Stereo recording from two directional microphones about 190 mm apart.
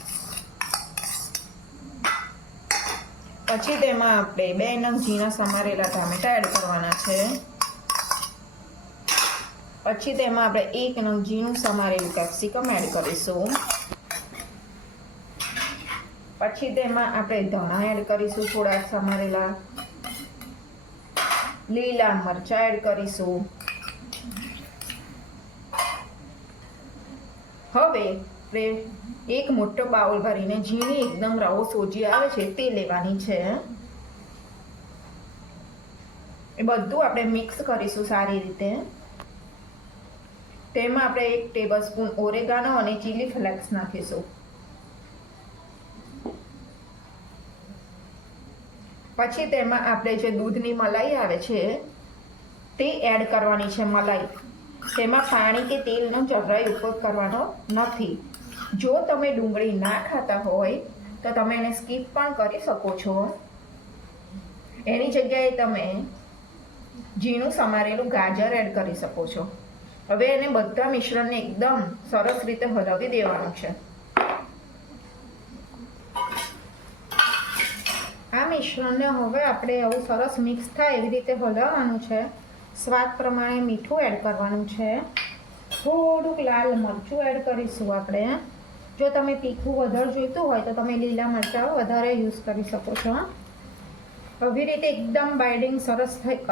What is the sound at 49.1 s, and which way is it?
A woman's voice, 45° left (ahead or behind).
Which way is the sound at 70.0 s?
50° left (ahead or behind).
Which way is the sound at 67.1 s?
50° left (ahead or behind).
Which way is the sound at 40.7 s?
45° left (ahead or behind).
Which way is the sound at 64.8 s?
50° left (ahead or behind).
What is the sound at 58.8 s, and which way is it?
Speech, 45° left (ahead or behind).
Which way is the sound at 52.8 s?
40° left (ahead or behind).